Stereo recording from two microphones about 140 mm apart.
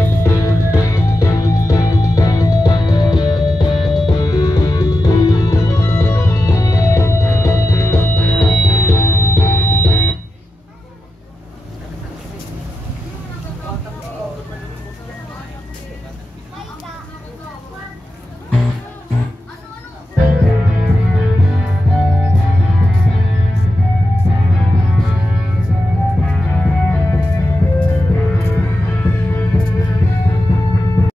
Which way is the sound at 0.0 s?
20° left (ahead or behind).